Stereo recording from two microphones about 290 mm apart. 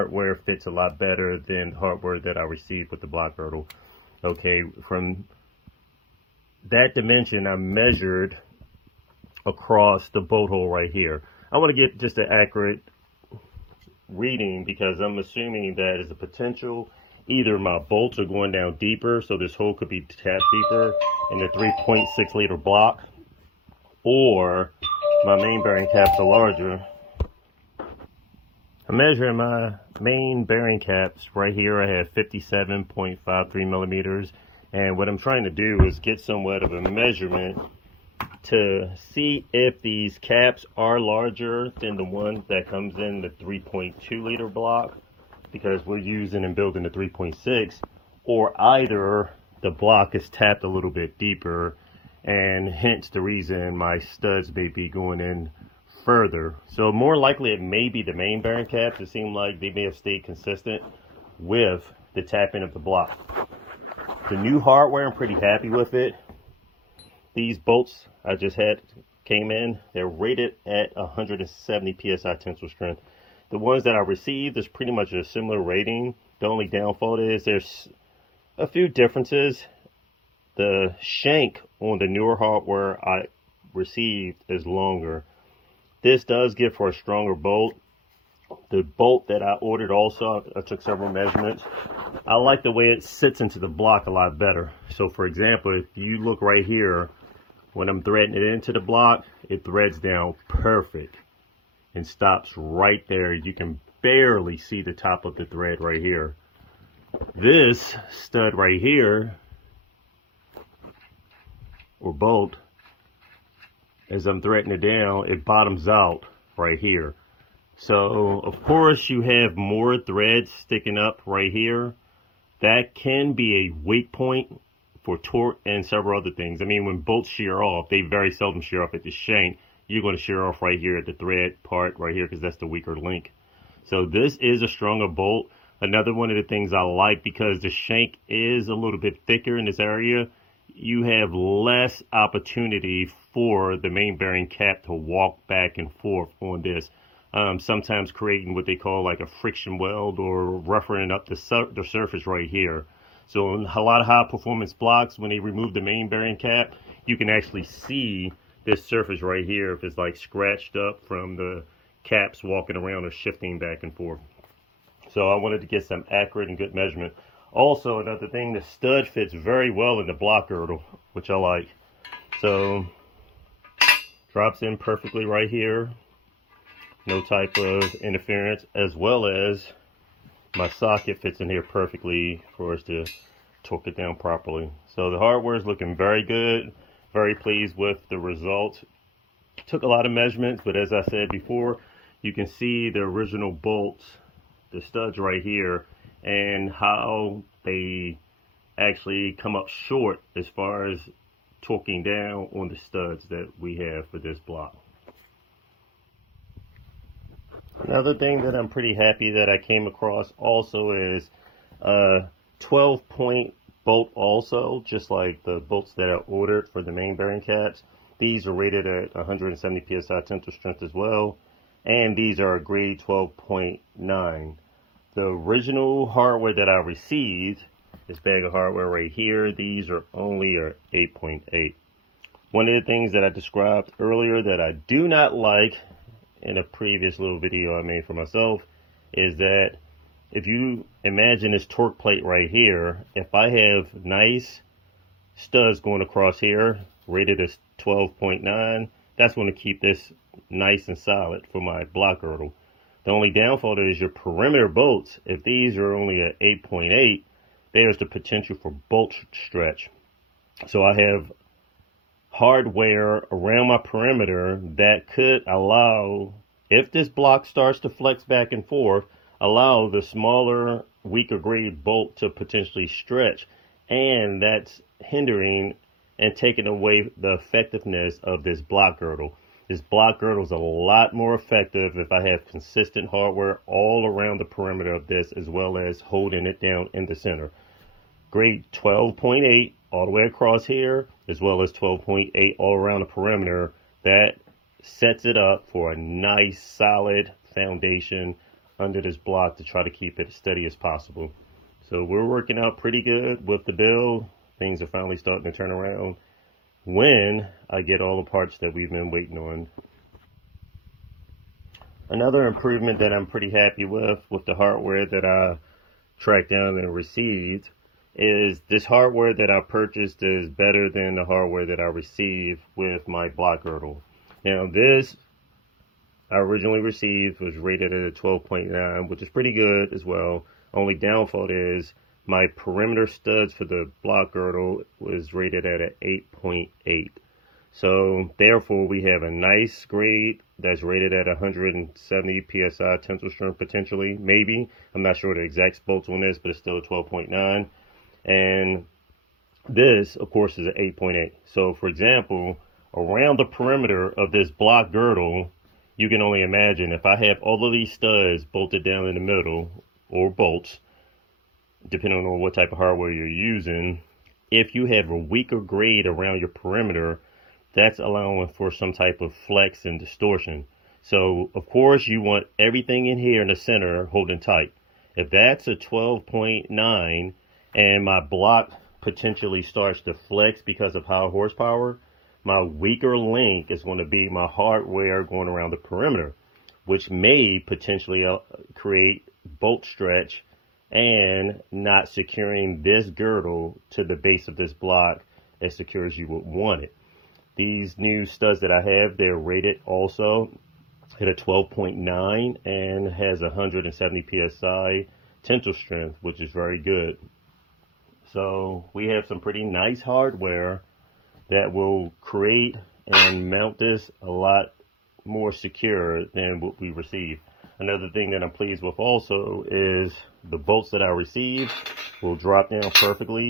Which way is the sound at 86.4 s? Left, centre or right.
Centre.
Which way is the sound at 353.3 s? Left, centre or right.
Right.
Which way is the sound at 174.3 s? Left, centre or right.
Centre.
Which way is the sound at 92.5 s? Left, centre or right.
Centre.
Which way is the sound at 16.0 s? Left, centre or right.
Centre.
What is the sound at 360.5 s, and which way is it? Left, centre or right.
Speech, centre.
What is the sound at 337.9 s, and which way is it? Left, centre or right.
Speech, right.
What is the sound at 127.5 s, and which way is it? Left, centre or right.
Speech, right.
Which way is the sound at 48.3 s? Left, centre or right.
Centre.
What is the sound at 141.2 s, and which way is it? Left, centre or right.
Speech, centre.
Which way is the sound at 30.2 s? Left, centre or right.
Centre.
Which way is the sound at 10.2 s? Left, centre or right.
Centre.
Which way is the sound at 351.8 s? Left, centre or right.
Centre.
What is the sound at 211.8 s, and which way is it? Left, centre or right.
Speech, right.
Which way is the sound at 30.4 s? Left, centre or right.
Centre.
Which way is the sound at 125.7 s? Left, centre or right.
Centre.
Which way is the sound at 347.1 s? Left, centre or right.
Centre.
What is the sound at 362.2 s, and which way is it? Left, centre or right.
Speech, right.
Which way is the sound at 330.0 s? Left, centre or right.
Right.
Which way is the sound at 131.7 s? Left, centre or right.
Centre.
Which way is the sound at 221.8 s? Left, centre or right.
Centre.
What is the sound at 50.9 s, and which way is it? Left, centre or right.
Speech, centre.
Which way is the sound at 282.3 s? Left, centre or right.
Centre.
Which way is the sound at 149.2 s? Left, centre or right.
Centre.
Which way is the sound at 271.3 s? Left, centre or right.
Centre.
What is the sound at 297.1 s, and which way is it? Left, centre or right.
Speech, centre.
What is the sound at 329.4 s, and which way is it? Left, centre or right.
Speech, centre.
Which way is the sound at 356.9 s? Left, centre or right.
Right.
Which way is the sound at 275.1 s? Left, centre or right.
Centre.